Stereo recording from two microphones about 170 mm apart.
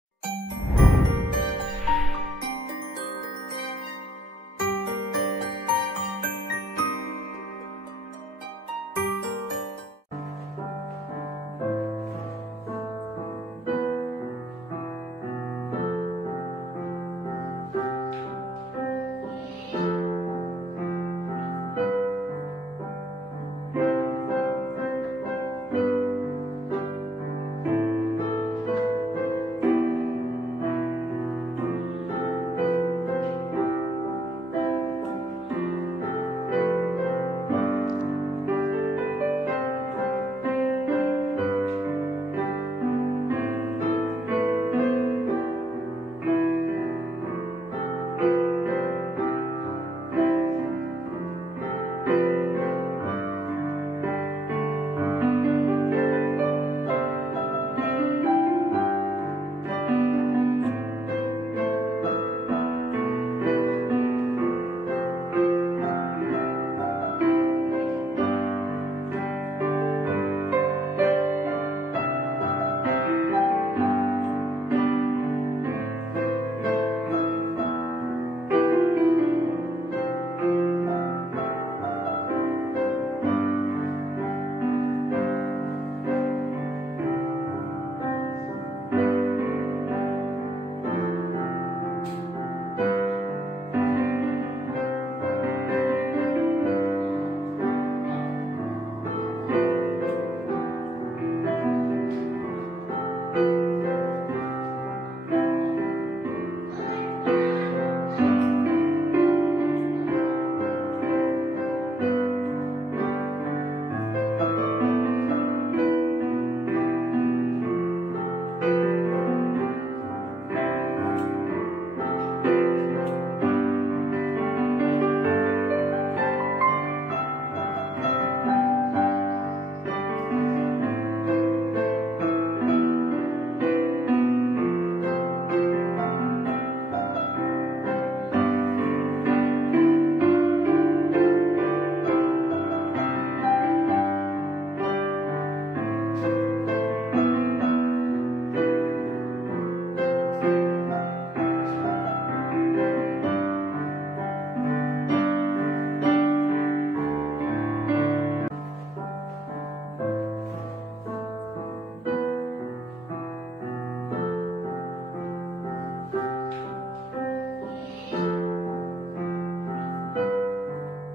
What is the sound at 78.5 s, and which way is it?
Music, 15° right (ahead or behind).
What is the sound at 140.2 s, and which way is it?
Music, 15° right (ahead or behind).